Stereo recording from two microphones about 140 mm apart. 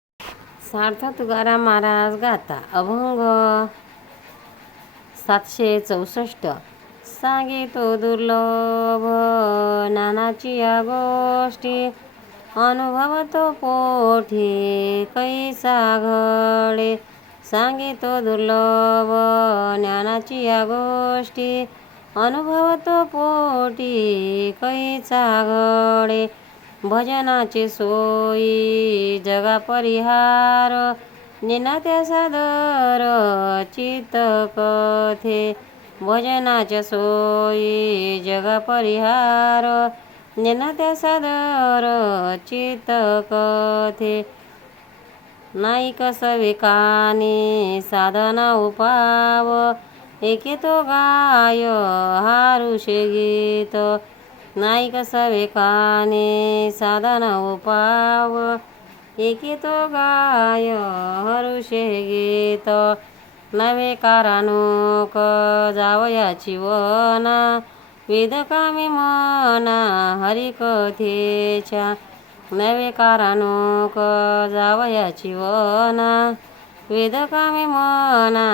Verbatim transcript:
सार्थ तुकाराम महाराज गाता अभंग सातशे चौसष्ट. सांगे तो दुर्लभ नानाची या गोष्टी, अनुभव तो पोठी कैसा घडे. सांगे तो दुर्लभ ज्ञानाची या गोष्टी, अनुभव तो पोटी कैसा घडे. भजनाची सोयी जगा परिहार, निनात्या सादर चित्त कथे. भजनाच्या सोयी जगा परिहार, निनात्या सादर चित्त कथे. नाही कसवे कानी साधना उपाव, एके तो गाय हारुषे गीत. नाही कसवे कानी साधना उपाव, एके तो गाय हरुषे गीत. नवे कारानुक जावयाची वना, वेद कामी मना हरिकथेच्या. नवे कारानुक जावयाची वना, वेद कामी मना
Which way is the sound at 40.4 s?
35° left (ahead or behind).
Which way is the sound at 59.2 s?
35° left (ahead or behind).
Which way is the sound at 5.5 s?
35° left (ahead or behind).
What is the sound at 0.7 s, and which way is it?
A woman's voice, 50° left (ahead or behind).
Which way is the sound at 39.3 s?
35° left (ahead or behind).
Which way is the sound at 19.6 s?
30° left (ahead or behind).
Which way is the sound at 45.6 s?
45° left (ahead or behind).